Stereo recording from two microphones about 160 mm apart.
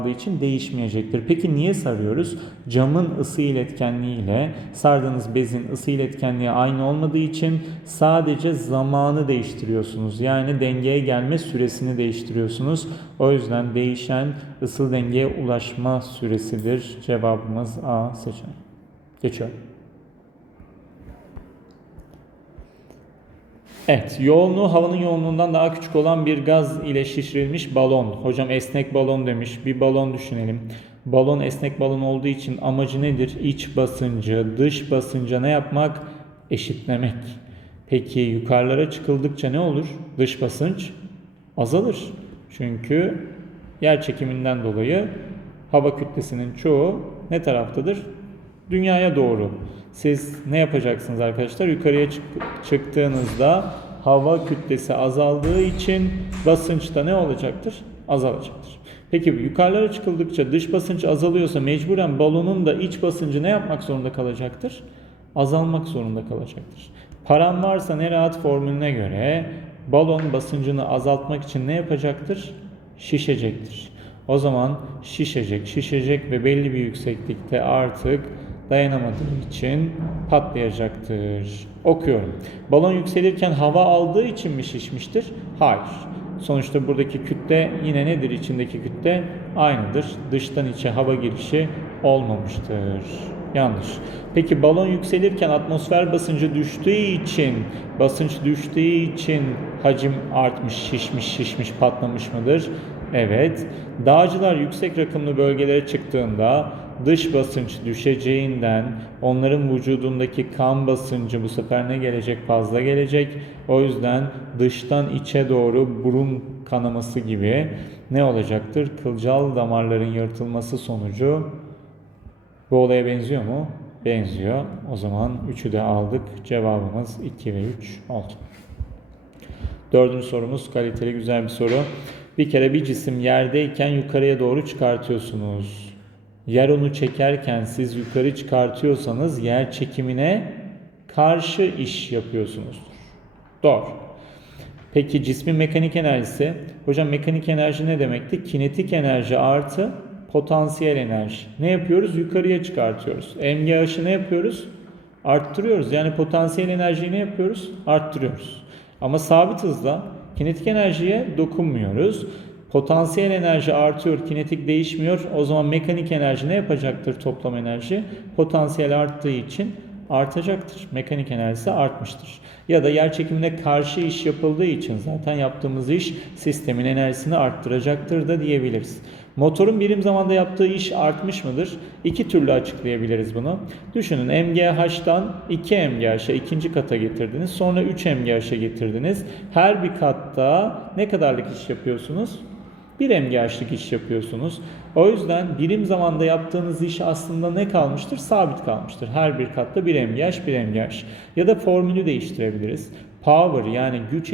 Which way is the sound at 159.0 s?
40° right (ahead or behind).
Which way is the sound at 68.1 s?
45° right (ahead or behind).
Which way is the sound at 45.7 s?
40° right (ahead or behind).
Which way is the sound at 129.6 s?
40° right (ahead or behind).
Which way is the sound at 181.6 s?
40° right (ahead or behind).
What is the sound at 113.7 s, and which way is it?
A man's voice, 40° right (ahead or behind).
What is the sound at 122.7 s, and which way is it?
A man's voice, 40° right (ahead or behind).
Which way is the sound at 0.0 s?
30° right (ahead or behind).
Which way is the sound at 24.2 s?
40° right (ahead or behind).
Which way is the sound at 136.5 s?
40° right (ahead or behind).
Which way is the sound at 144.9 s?
45° right (ahead or behind).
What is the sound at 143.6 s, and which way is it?
Speech, 40° right (ahead or behind).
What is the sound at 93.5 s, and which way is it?
A man's voice, 45° right (ahead or behind).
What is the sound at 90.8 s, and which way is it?
Speech, 40° right (ahead or behind).